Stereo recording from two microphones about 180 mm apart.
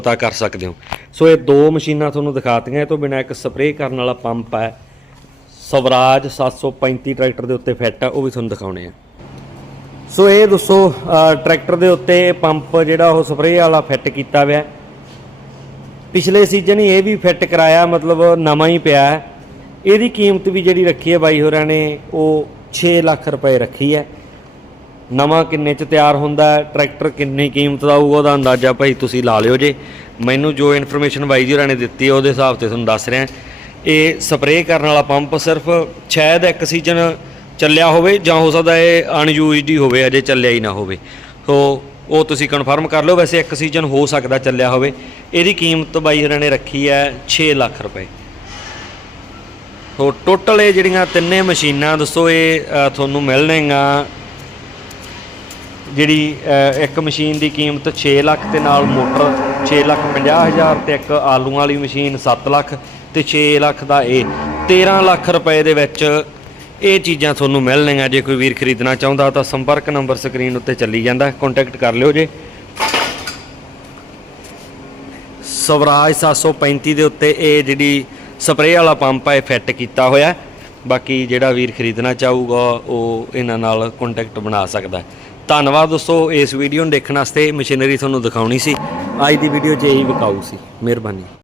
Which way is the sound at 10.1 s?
15° right (ahead or behind).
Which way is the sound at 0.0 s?
Centre (ahead or behind).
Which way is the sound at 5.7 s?
5° right (ahead or behind).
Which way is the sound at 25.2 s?
15° right (ahead or behind).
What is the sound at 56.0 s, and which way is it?
A man's voice, 5° left (ahead or behind).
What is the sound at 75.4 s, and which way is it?
A man's voice, 15° left (ahead or behind).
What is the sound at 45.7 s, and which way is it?
A man's voice, 5° left (ahead or behind).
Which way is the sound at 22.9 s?
20° right (ahead or behind).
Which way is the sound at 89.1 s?
15° right (ahead or behind).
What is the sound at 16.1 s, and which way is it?
A man's voice, 15° right (ahead or behind).